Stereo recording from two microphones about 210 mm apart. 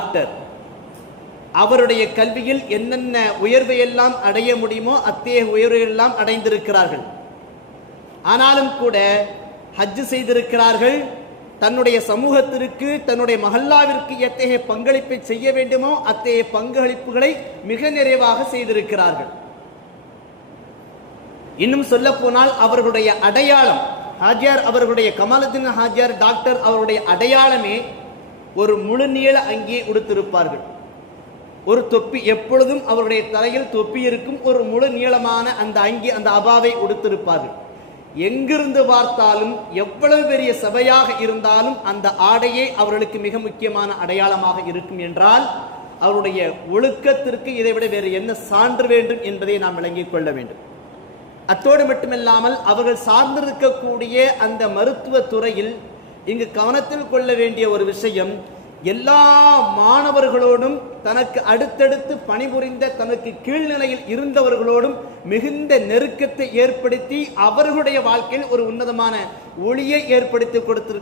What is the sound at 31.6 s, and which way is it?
A man's voice, 50° left (ahead or behind).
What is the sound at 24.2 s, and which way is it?
A man's voice, 55° left (ahead or behind).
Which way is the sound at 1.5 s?
50° left (ahead or behind).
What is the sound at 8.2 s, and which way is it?
A man's voice, 50° left (ahead or behind).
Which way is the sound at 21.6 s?
50° left (ahead or behind).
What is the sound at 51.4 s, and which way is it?
A man's voice, 50° left (ahead or behind).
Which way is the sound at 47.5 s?
50° left (ahead or behind).